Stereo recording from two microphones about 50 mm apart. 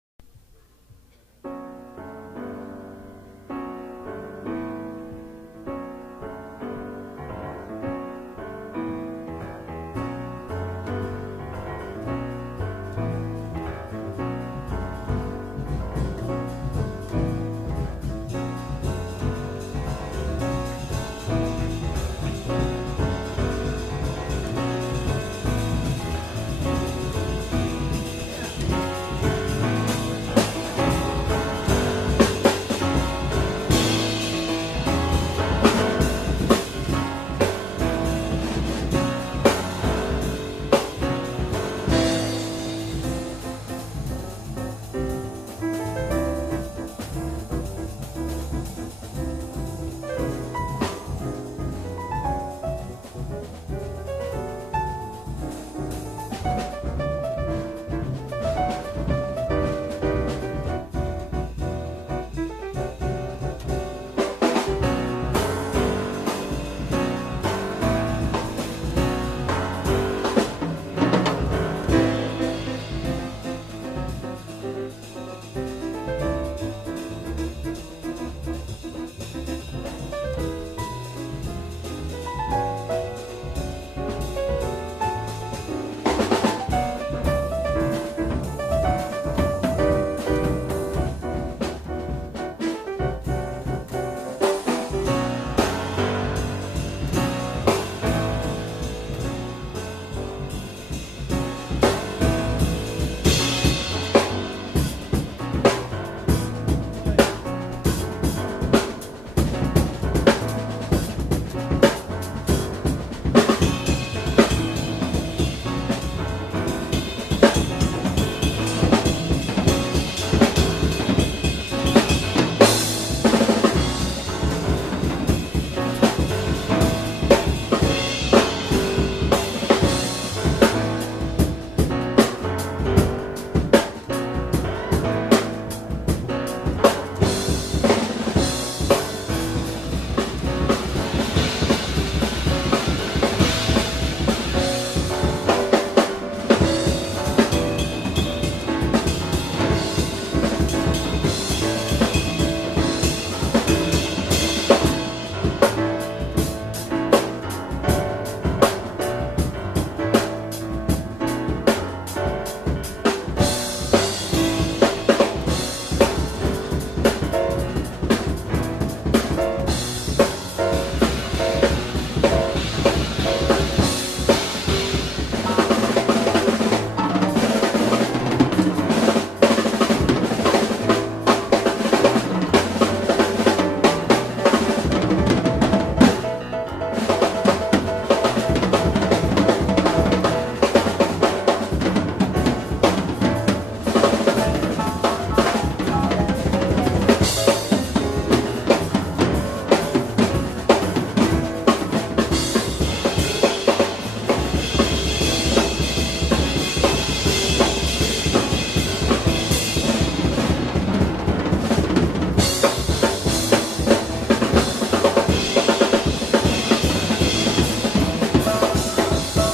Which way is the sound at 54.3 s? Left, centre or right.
Right.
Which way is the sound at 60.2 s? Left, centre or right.
Right.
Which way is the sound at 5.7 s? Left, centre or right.
Right.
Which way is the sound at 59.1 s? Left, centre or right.
Right.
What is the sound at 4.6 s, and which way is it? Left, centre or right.
Music, right.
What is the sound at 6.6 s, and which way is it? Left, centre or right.
Music, right.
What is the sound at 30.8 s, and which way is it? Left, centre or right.
Music, right.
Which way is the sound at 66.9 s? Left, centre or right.
Centre.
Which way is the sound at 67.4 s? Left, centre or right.
Right.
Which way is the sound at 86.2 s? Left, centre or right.
Centre.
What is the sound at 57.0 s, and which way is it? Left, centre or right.
Music, right.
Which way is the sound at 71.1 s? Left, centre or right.
Centre.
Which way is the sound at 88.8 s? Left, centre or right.
Centre.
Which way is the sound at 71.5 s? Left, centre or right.
Right.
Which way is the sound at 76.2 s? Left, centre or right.
Right.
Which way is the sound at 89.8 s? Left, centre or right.
Right.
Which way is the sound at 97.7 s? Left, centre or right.
Right.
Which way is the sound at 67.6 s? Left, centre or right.
Right.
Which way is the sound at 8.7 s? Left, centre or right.
Right.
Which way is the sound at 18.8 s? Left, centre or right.
Right.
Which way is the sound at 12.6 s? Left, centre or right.
Right.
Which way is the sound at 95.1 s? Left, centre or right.
Centre.